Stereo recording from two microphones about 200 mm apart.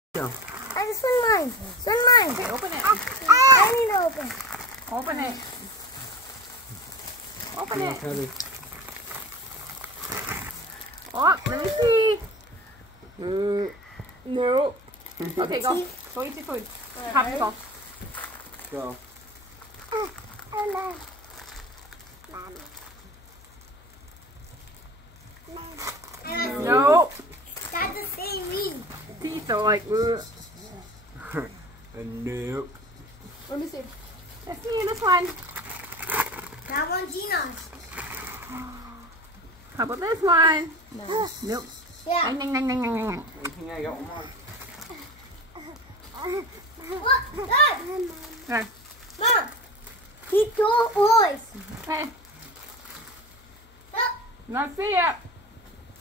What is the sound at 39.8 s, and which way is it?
Speech, 15° right (ahead or behind).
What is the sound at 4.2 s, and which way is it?
Speech, centre (ahead or behind).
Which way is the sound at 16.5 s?
10° right (ahead or behind).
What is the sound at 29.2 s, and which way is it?
Speech, 20° right (ahead or behind).